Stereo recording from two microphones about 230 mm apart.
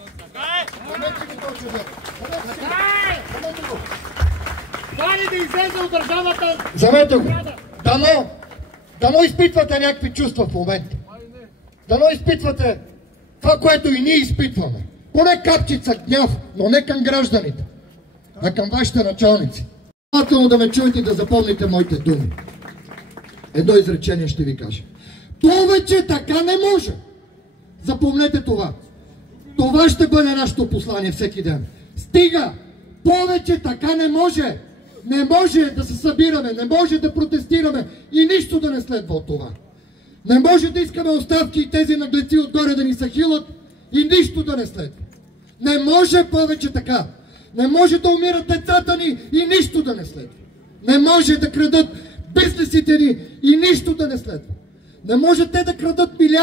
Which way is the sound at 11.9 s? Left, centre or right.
Left.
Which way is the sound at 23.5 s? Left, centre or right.
Left.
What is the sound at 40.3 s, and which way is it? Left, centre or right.
A man's voice, left.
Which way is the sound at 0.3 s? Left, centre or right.
Right.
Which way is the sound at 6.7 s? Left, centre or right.
Left.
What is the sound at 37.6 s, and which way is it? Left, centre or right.
A man's voice, left.